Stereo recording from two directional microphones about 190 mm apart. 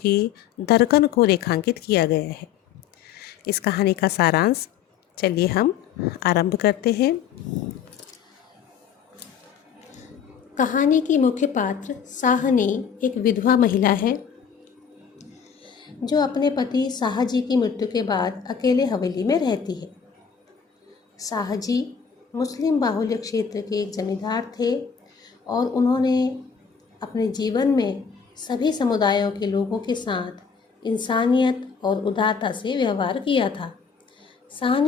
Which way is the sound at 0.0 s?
55° left (ahead or behind).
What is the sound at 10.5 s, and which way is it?
A woman's voice, 45° left (ahead or behind).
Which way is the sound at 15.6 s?
20° left (ahead or behind).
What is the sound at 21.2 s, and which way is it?
A woman's voice, 20° left (ahead or behind).